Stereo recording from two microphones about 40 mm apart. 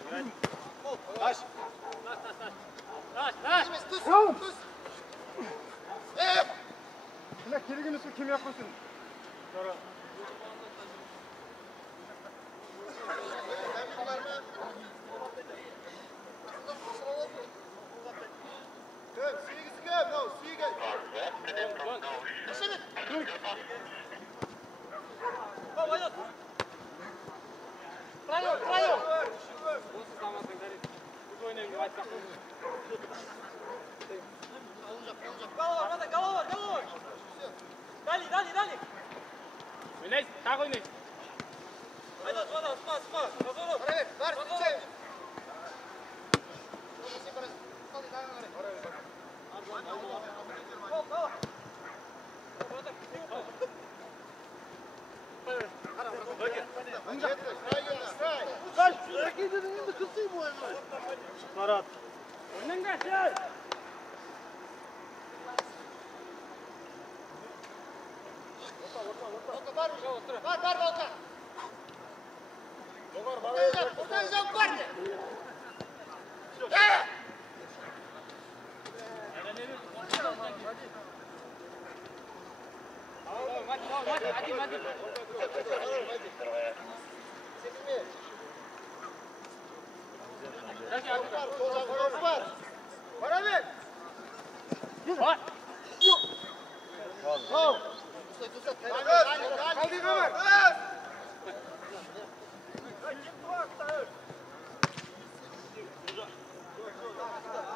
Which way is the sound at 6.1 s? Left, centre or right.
Centre.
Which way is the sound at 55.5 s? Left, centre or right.
Centre.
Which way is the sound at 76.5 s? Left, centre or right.
Centre.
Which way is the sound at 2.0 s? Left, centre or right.
Left.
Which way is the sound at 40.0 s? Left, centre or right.
Left.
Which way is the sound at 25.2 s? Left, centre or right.
Centre.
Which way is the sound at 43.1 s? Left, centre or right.
Centre.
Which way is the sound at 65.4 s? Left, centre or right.
Centre.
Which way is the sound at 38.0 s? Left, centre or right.
Centre.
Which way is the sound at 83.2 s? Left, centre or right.
Centre.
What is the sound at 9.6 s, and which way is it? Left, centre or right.
Speech, centre.